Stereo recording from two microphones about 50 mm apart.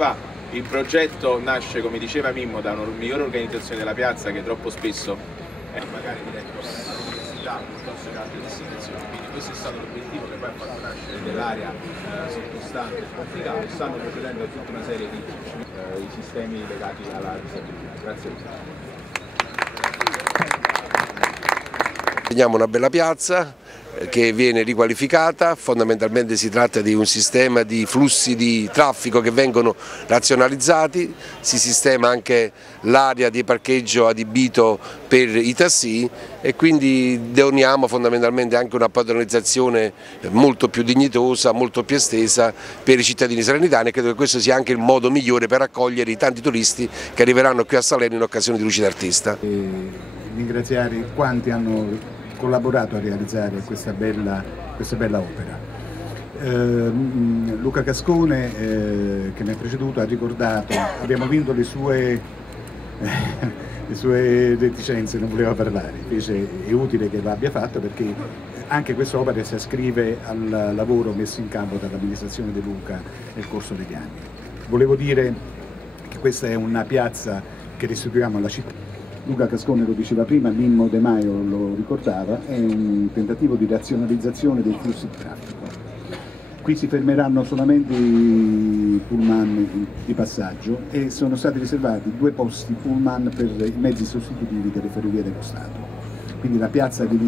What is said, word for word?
Il progetto nasce, come diceva Mimmo, da una migliore organizzazione della piazza che troppo spesso è magari diretto all'università piuttosto che altre destinazioni. Quindi questo è stato l'obiettivo che poi ha fatto nascere dell'area eh, sottostante e complicata. Stanno procedendo a tutta una serie di eh, sistemi legati alla disabilità. Grazie. Vediamo una bella piazza che viene riqualificata, fondamentalmente si tratta di un sistema di flussi di traffico che vengono razionalizzati, si sistema anche l'area di parcheggio adibito per i tassi e quindi doniamo fondamentalmente anche una padronizzazione molto più dignitosa, molto più estesa per i cittadini salernitani e credo che questo sia anche il modo migliore per accogliere i tanti turisti che arriveranno qui a Salerno in occasione di Luci d'Artista. E ringraziare quanti hanno collaborato a realizzare questa bella, questa bella opera. Eh, Luca Cascone, eh, che mi ha preceduto, ha ricordato, abbiamo vinto le sue, eh, le sue reticenze, non voleva parlare, invece è utile che l'abbia fatto perché anche questa opera si ascrive al lavoro messo in campo dall'amministrazione De Luca nel corso degli anni. Volevo dire che questa è una piazza che restituiamo alla città. Luca Cascone lo diceva prima, Mimmo De Maio lo ricordava, è un tentativo di razionalizzazione dei flussi di traffico. Qui si fermeranno solamente i pullman di passaggio e sono stati riservati due posti pullman per i mezzi sostitutivi delle Ferrovie dello Stato. Quindi la piazza di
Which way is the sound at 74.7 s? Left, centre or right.
Left.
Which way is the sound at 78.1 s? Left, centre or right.
Left.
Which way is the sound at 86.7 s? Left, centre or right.
Left.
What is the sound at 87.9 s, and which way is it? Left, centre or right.
Speech, centre.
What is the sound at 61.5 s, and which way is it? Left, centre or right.
Speech, left.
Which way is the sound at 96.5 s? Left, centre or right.
Left.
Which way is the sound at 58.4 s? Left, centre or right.
Left.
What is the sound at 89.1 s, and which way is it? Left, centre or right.
A man's voice, left.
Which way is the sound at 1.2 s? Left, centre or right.
Centre.